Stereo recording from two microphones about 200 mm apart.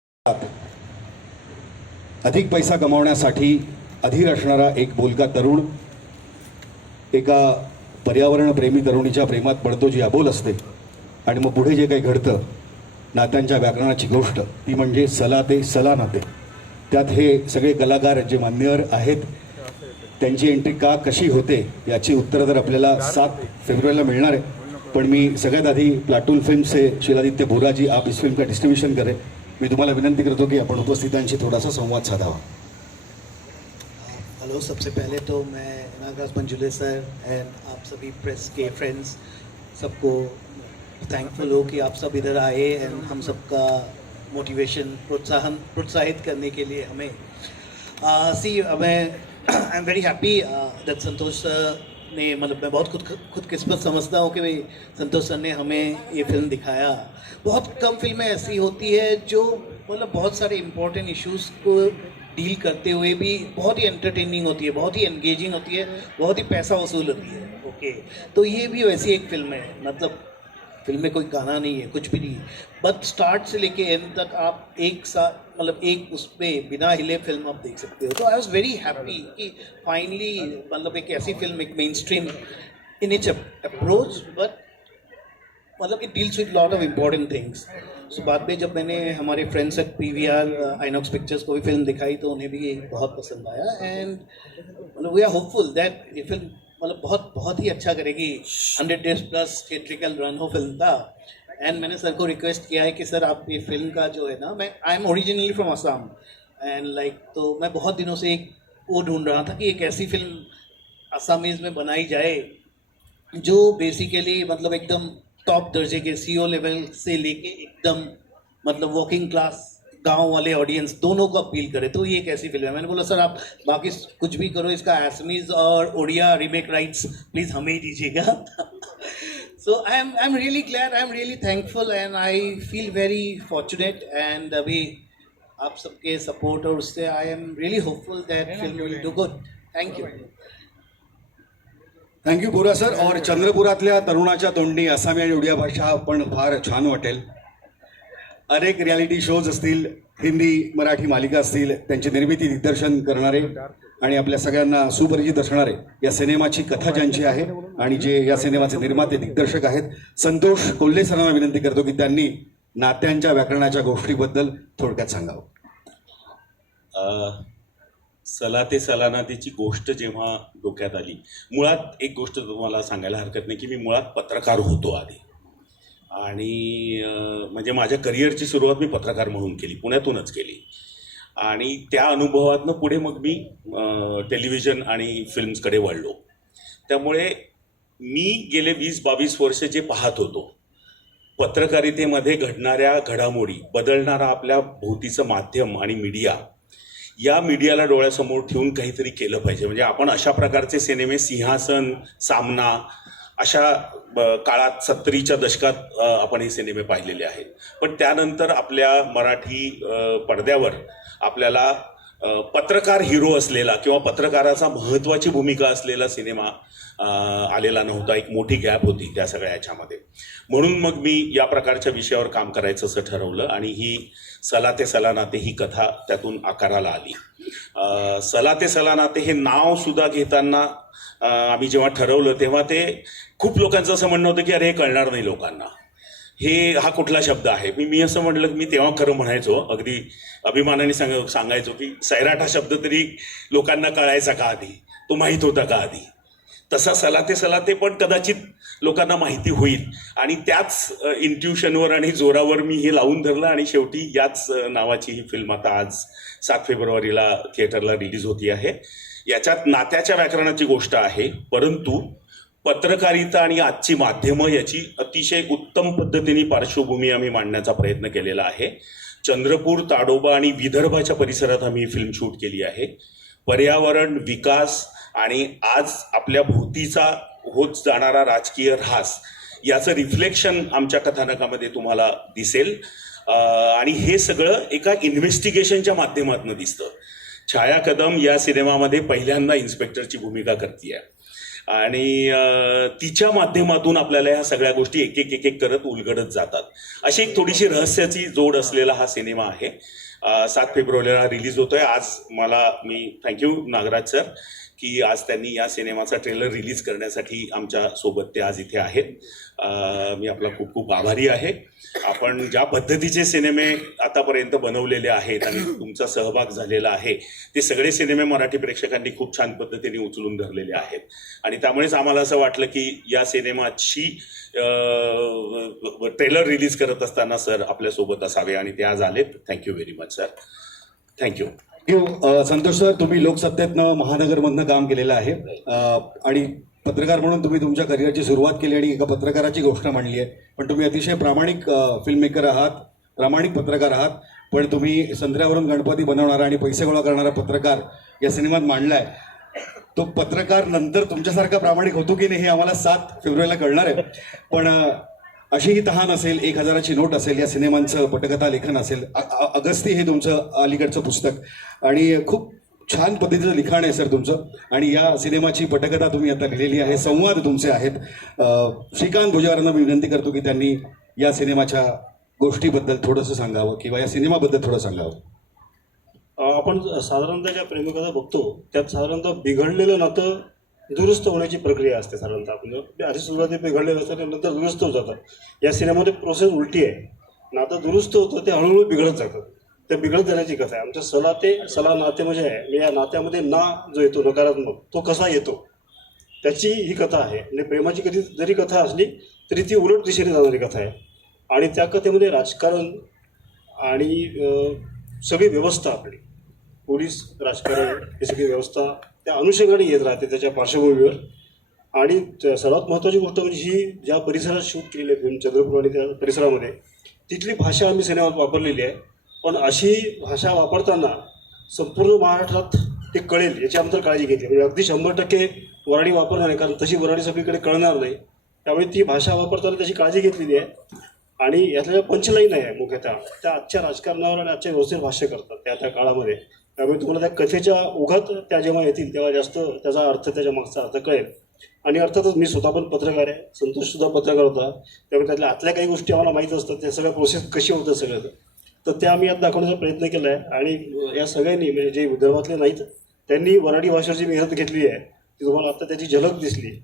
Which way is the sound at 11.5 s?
45° right (ahead or behind).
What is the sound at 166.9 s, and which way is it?
Speech, 55° right (ahead or behind).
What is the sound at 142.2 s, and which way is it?
A man's voice, 50° right (ahead or behind).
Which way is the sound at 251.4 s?
50° right (ahead or behind).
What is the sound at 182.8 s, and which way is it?
A man's voice, 50° right (ahead or behind).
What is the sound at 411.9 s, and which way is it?
Speech, 50° right (ahead or behind).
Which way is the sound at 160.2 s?
50° right (ahead or behind).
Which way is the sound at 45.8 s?
55° right (ahead or behind).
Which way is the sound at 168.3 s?
50° right (ahead or behind).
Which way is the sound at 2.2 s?
45° right (ahead or behind).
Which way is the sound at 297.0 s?
50° right (ahead or behind).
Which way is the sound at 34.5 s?
55° right (ahead or behind).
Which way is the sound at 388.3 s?
50° right (ahead or behind).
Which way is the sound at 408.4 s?
50° right (ahead or behind).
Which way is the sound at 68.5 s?
50° right (ahead or behind).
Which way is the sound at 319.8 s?
50° right (ahead or behind).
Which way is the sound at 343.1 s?
50° right (ahead or behind).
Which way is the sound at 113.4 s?
50° right (ahead or behind).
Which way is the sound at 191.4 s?
50° right (ahead or behind).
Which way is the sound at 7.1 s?
45° right (ahead or behind).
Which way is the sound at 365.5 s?
50° right (ahead or behind).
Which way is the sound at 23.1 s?
45° right (ahead or behind).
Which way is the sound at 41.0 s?
55° right (ahead or behind).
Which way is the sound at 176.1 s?
50° right (ahead or behind).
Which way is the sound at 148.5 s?
50° right (ahead or behind).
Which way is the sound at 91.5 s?
50° right (ahead or behind).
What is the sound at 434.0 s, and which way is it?
Speech, 50° right (ahead or behind).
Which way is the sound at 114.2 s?
55° right (ahead or behind).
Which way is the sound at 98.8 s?
55° right (ahead or behind).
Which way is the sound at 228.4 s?
50° right (ahead or behind).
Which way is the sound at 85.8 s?
55° right (ahead or behind).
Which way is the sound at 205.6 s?
50° right (ahead or behind).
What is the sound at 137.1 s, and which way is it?
A man's voice, 50° right (ahead or behind).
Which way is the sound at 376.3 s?
50° right (ahead or behind).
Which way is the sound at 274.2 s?
50° right (ahead or behind).